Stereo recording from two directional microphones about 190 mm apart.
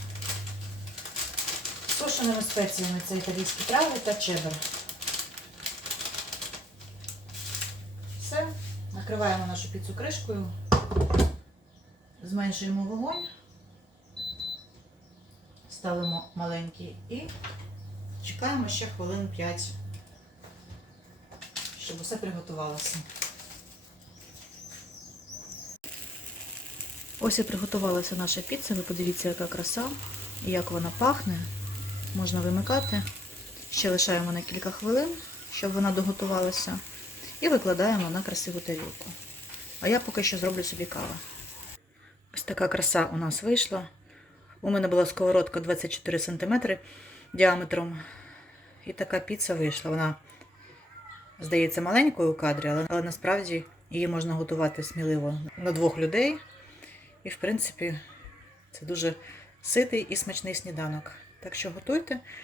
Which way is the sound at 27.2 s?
10° left (ahead or behind).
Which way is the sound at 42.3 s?
5° left (ahead or behind).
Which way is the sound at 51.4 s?
5° left (ahead or behind).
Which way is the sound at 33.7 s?
15° left (ahead or behind).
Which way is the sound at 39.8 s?
15° left (ahead or behind).